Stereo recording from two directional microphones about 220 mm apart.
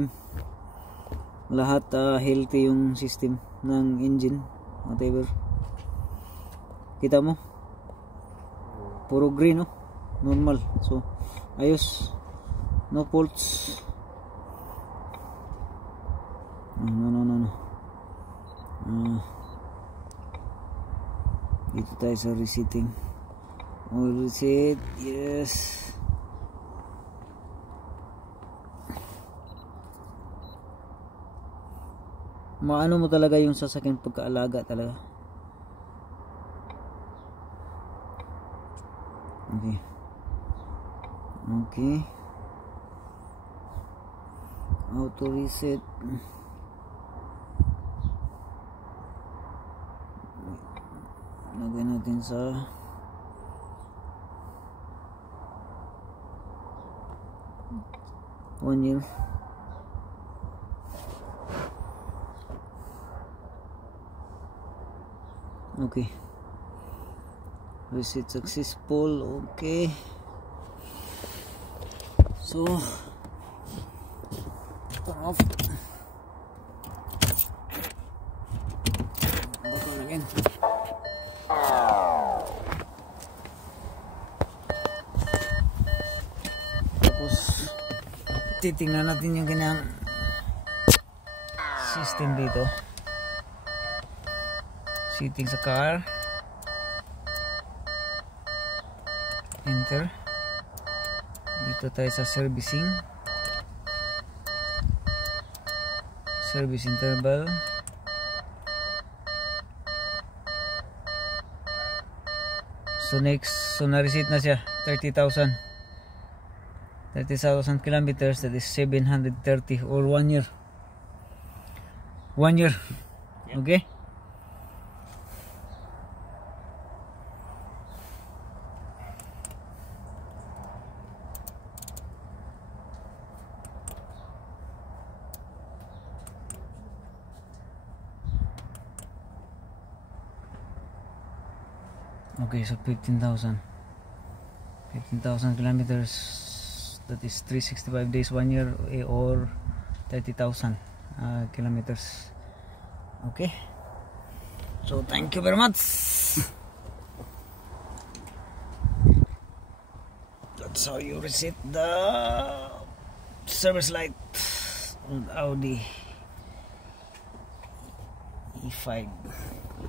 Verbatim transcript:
lahat uh, healthy yung system ng engine, whatever. Kita mo, puro green, no? Normal. So ayos, no faults. No no no no uh, dito tayo sa resetting. Oil reset, yes. Maano mo talaga yung sasakyan pagkaalaga talaga. Okay. Okay. Auto reset. Lagay natin sa one year. Okay. Reset successful. Okay. So turn off. Back on again. Tapos titingnan natin yung kanyang system dito. Sitting sa car. Enter. Dito tayo sa servicing. Service interval. So next, so na-reset na siya. thirty thousand. thirty thousand kilometers, that is seven hundred thirty or one year. One year. Okay? Okay, so fifteen thousand. fifteen thousand kilometers, that is three hundred sixty-five days, one year, or thirty thousand uh, kilometers. Okay. So thank you very much. That's how you reset the service light on Audi E five.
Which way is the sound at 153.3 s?
10° left (ahead or behind).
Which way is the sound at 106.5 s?
Centre (ahead or behind).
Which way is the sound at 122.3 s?
5° right (ahead or behind).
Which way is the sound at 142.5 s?
Centre (ahead or behind).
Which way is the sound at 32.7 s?
10° left (ahead or behind).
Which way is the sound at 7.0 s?
10° left (ahead or behind).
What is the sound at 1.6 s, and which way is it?
Speech, 10° left (ahead or behind).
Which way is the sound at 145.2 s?
Centre (ahead or behind).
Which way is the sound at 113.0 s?
Centre (ahead or behind).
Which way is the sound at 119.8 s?
15° right (ahead or behind).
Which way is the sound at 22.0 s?
10° left (ahead or behind).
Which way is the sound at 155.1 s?
Centre (ahead or behind).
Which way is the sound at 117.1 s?
Centre (ahead or behind).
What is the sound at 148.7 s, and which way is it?
Speech, centre (ahead or behind).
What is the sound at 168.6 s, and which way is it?
Speech, 5° left (ahead or behind).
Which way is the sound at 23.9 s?
10° left (ahead or behind).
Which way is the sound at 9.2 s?
10° left (ahead or behind).